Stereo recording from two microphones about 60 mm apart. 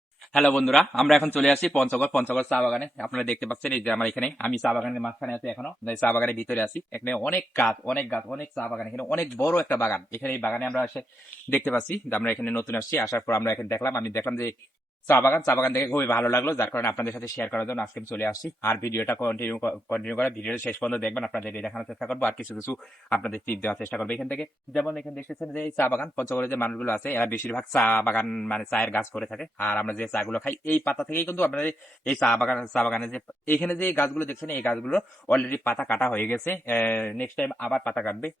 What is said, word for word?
Hello বন্ধুরা, আমরা এখন চলে আসি পঞ্চগড় পঞ্চগড় চা বাগানে। আপনারা দেখতে পাচ্ছেন এই যে আমার এখানে আমি চা বাগানের মাঝখানে আছি, এখনো চা বাগানের ভিতরে আছি। এখানে অনেক গাছ অনেক গাছ অনেক চা বাগান, এখানে অনেক বড় একটা বাগান। এখানে এই বাগানে আমরা এসে দেখতে পাচ্ছি, আমরা এখানে নতুন আসছি, আসার পর আমরা এখানে দেখলাম আমি দেখলাম যে চা বাগান চা বাগান দেখে খুবই ভালো লাগলো, যার কারণে আপনাদের সাথে শেয়ার করার জন্য আজকে চলে আসছি। আর ভিডিওটা কন্টিনিউ কন্টিনিউ করে ভিডিওটা শেষ পর্যন্ত দেখবেন, আপনাদের দেখানোর চেষ্টা করবো আর কিছু কিছু আপনাদের টিপ দেওয়ার চেষ্টা করবো এখান থেকে। যেমন এখানে দেখতেছেন যে এই চা বাগান পঞ্চগড়ে যে মানুষগুলো আছে এরা বেশিরভাগ চা বাগান মানে চায়ের গাছ করে থাকে। আর আমরা যে চা গুলো খাই এই পাতা থেকেই কিন্তু আপনাদের এই চা বাগান চা বাগানে যে এখানে যে গাছগুলো দেখছেন এই গাছগুলো অলরেডি পাতা কাটা হয়ে গেছে, নেক্সট টাইম আবার পাতা কাটবে।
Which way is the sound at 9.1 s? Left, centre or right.
Left.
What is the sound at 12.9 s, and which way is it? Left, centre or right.
Speech, left.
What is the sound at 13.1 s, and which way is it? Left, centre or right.
A man's voice, left.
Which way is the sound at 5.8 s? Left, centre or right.
Left.